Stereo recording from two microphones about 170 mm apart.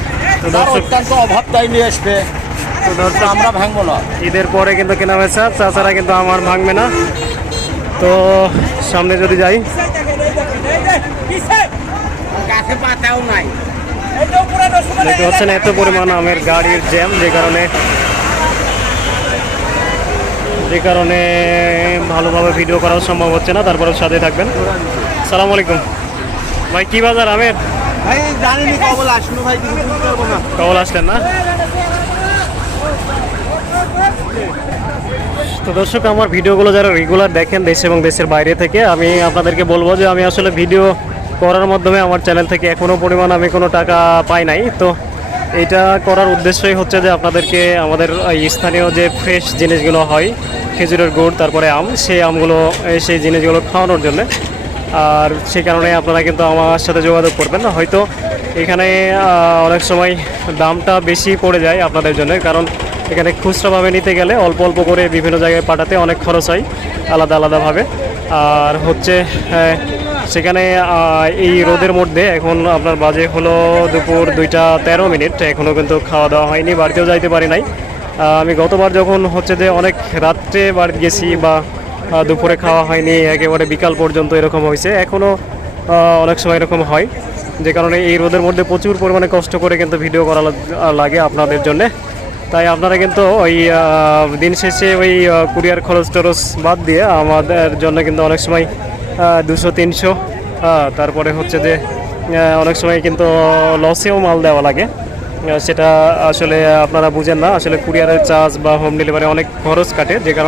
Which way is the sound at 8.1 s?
20° right (ahead or behind).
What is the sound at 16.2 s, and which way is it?
Speech, 15° right (ahead or behind).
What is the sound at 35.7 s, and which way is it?
Speech, centre (ahead or behind).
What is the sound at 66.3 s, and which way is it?
Speech, centre (ahead or behind).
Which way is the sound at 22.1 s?
20° right (ahead or behind).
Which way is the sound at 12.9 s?
85° right.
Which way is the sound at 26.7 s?
5° right (ahead or behind).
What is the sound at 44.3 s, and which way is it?
Speech, 5° right (ahead or behind).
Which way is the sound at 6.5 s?
5° left (ahead or behind).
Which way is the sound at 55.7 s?
Centre (ahead or behind).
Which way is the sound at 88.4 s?
10° right (ahead or behind).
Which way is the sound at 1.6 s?
35° right (ahead or behind).